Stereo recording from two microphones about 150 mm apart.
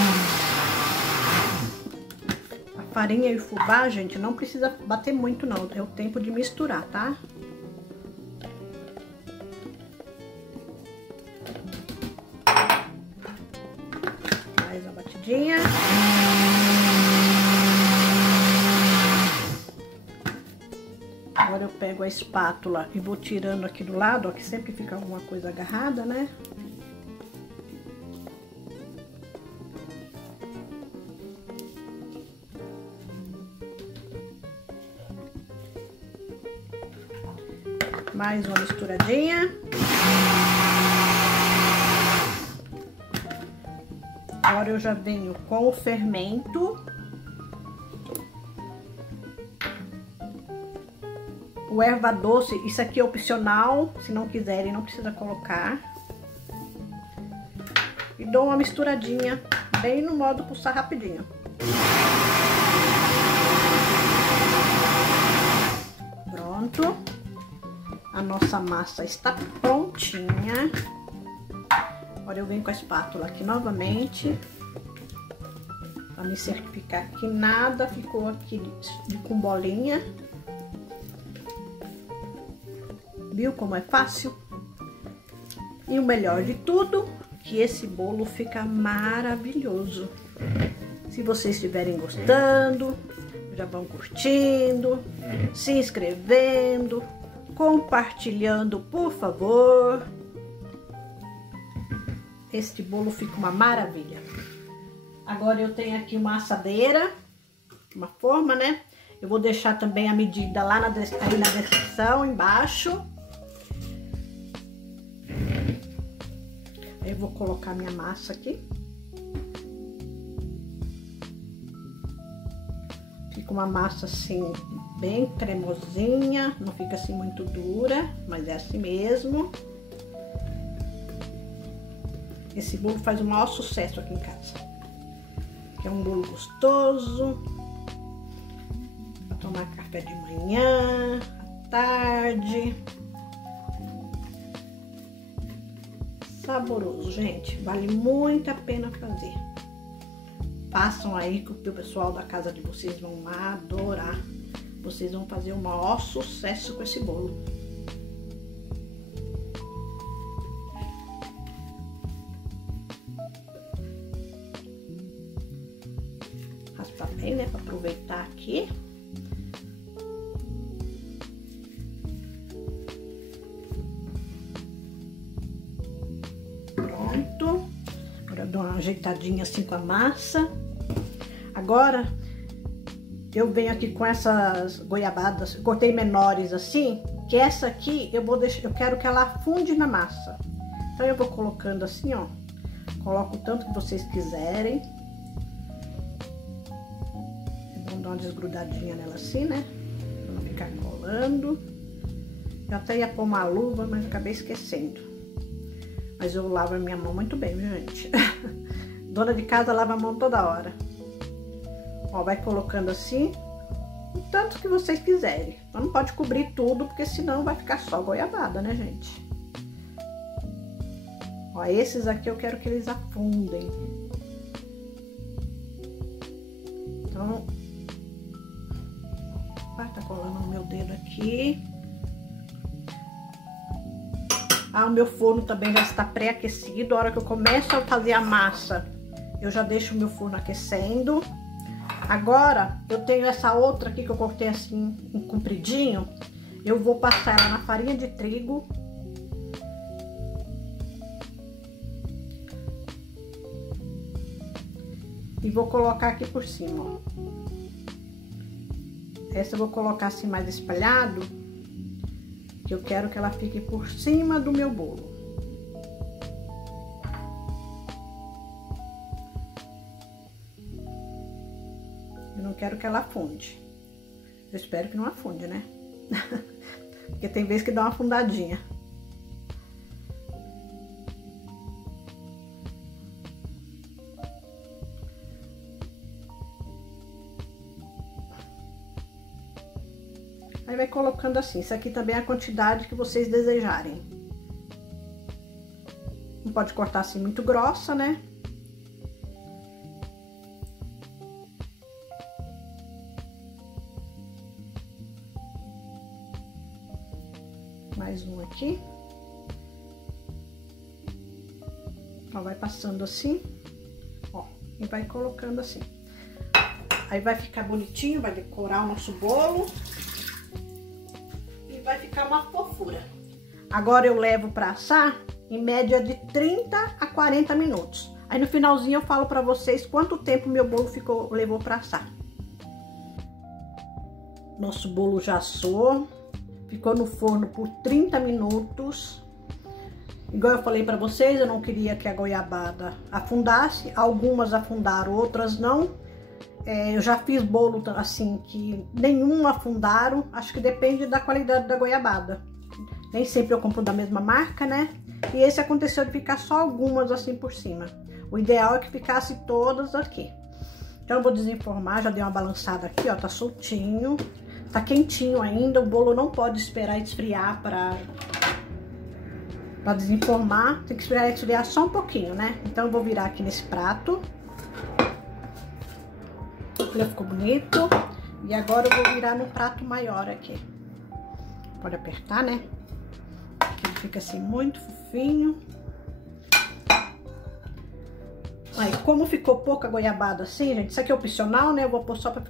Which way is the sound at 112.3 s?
50° left (ahead or behind).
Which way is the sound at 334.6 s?
40° left (ahead or behind).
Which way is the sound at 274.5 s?
25° left (ahead or behind).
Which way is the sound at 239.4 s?
30° left (ahead or behind).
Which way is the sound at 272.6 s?
15° left (ahead or behind).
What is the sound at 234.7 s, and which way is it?
Speech, 35° right (ahead or behind).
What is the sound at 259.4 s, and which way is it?
Speech, 20° left (ahead or behind).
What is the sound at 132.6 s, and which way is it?
Speech, 50° left (ahead or behind).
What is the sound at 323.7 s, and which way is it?
Speech, centre (ahead or behind).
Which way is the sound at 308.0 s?
25° left (ahead or behind).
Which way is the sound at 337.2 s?
30° left (ahead or behind).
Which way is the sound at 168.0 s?
45° left (ahead or behind).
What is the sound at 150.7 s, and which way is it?
Music, 45° left (ahead or behind).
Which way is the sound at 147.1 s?
45° left (ahead or behind).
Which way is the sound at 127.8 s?
40° left (ahead or behind).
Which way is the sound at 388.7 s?
45° left (ahead or behind).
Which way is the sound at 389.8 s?
30° left (ahead or behind).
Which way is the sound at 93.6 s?
5° left (ahead or behind).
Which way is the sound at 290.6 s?
25° left (ahead or behind).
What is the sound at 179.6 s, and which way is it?
Speech, 45° left (ahead or behind).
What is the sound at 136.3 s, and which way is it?
Speech, 45° left (ahead or behind).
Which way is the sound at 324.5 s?
25° left (ahead or behind).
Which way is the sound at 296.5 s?
20° left (ahead or behind).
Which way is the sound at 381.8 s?
30° left (ahead or behind).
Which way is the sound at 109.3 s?
40° left (ahead or behind).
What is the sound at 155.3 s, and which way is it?
Music, 50° left (ahead or behind).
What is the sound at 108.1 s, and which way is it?
Speech, 60° left (ahead or behind).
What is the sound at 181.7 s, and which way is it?
Speech, 25° left (ahead or behind).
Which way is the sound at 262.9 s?
25° left (ahead or behind).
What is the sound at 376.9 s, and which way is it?
Speech, 35° left (ahead or behind).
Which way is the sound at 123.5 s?
30° left (ahead or behind).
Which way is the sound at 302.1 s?
Centre (ahead or behind).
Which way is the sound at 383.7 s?
40° left (ahead or behind).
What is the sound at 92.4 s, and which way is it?
Music, 10° left (ahead or behind).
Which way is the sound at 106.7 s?
45° left (ahead or behind).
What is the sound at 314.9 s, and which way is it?
A woman's voice, 20° left (ahead or behind).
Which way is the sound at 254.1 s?
Centre (ahead or behind).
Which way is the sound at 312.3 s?
25° left (ahead or behind).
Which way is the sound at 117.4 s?
30° left (ahead or behind).